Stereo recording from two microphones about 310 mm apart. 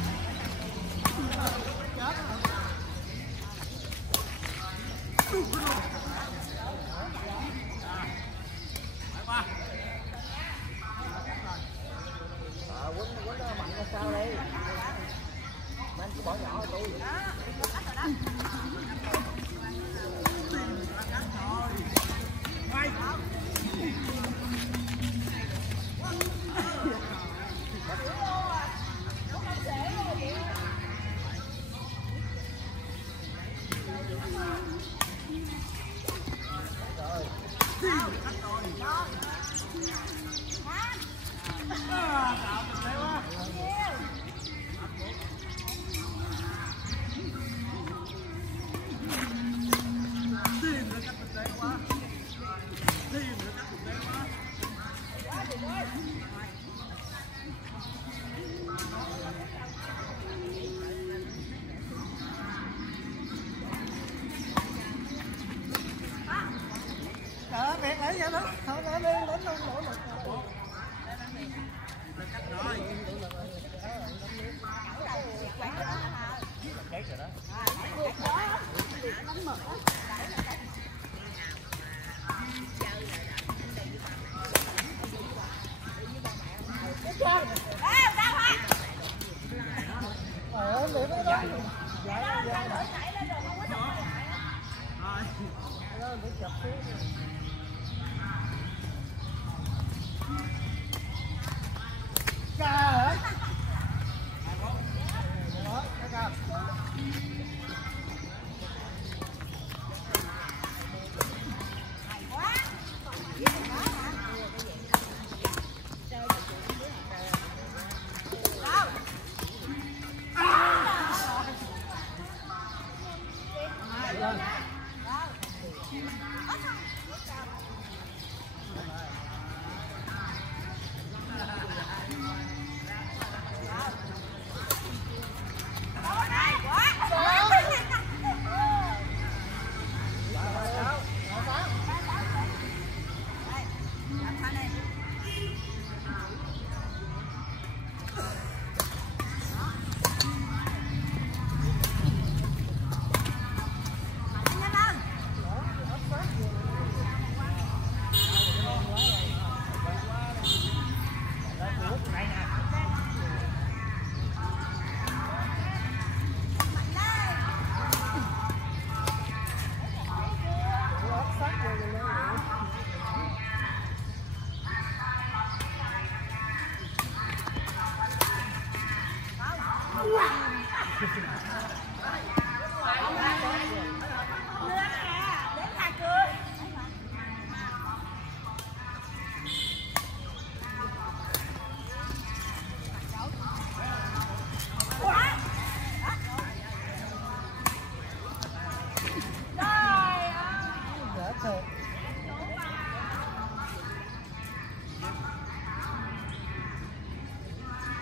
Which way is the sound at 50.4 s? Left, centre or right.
Centre.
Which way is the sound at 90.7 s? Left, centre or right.
Centre.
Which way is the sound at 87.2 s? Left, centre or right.
Centre.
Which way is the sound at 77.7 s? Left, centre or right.
Centre.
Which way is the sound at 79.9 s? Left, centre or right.
Centre.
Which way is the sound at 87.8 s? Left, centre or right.
Centre.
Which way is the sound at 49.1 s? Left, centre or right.
Centre.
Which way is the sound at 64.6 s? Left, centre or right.
Centre.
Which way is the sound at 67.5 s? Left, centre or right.
Centre.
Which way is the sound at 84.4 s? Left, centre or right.
Centre.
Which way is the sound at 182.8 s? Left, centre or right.
Centre.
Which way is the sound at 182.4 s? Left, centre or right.
Centre.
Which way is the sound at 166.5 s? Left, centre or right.
Centre.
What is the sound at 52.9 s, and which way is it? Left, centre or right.
Basketball bounce, centre.